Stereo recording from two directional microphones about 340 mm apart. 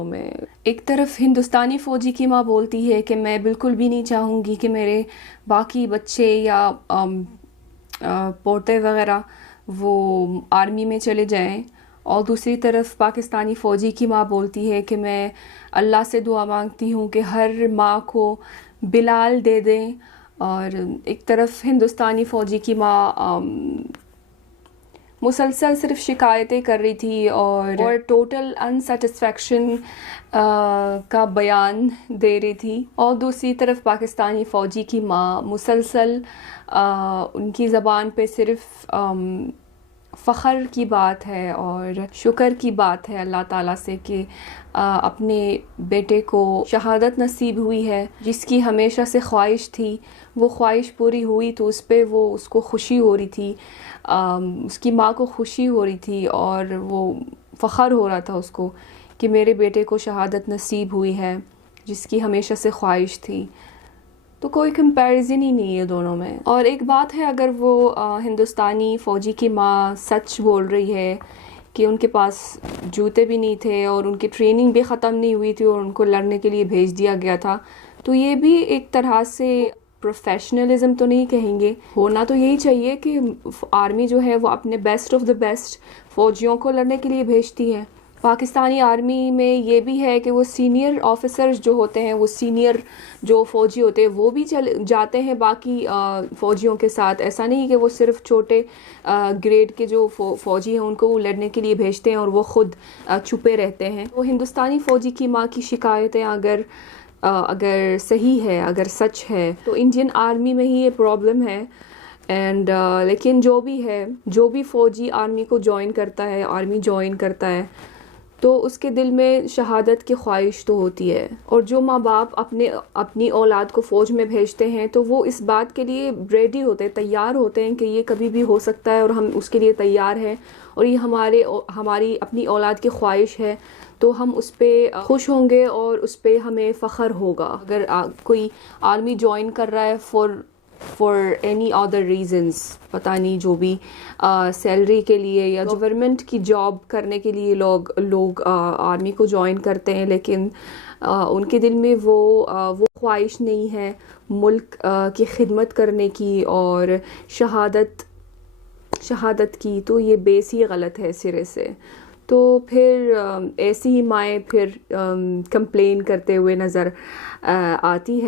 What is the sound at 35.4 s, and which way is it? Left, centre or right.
A woman's voice, centre.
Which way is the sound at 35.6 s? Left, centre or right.
Centre.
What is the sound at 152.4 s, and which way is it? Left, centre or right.
A woman's voice, centre.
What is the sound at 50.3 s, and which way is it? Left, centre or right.
A woman's voice, centre.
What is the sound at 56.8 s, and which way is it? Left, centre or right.
Speech, left.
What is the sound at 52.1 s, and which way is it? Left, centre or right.
A woman's voice, centre.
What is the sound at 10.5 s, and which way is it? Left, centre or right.
A woman's voice, centre.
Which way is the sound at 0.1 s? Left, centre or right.
Centre.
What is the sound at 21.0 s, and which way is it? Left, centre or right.
A woman's voice, centre.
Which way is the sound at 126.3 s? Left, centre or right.
Centre.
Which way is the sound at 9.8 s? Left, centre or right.
Centre.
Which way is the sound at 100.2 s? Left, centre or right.
Centre.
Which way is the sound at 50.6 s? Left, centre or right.
Centre.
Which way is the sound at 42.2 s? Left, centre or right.
Centre.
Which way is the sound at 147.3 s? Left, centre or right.
Centre.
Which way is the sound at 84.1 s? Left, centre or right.
Centre.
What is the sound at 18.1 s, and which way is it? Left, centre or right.
A woman's voice, centre.